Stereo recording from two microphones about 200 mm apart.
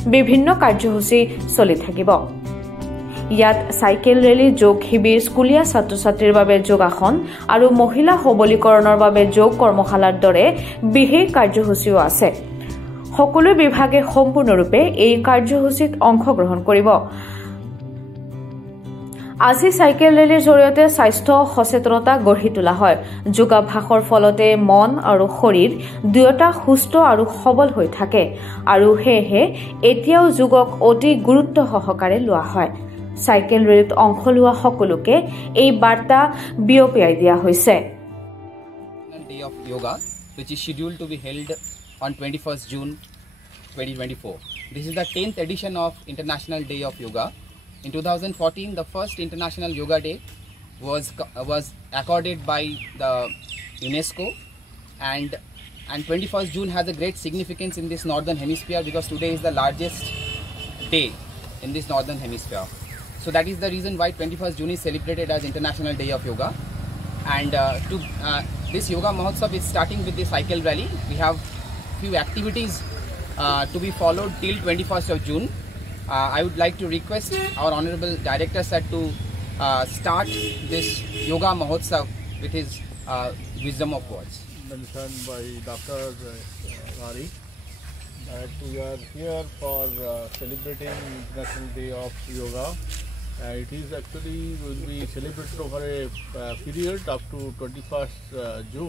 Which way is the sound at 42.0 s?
30° left (ahead or behind).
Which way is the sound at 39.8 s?
30° left (ahead or behind).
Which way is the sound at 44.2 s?
35° left (ahead or behind).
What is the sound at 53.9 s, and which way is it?
Speech, 30° left (ahead or behind).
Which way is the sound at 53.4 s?
50° left (ahead or behind).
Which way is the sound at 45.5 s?
30° left (ahead or behind).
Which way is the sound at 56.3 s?
10° left (ahead or behind).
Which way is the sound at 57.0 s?
30° left (ahead or behind).